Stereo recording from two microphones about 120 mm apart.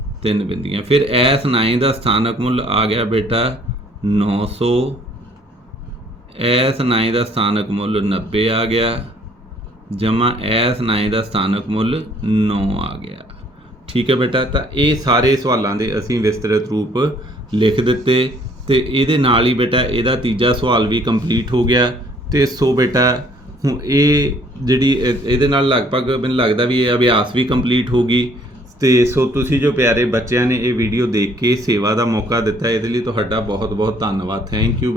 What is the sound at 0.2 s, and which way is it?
Speech, 55° right (ahead or behind).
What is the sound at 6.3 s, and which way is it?
Speech, 55° right (ahead or behind).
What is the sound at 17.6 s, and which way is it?
Speech, 45° right (ahead or behind).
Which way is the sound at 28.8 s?
25° right (ahead or behind).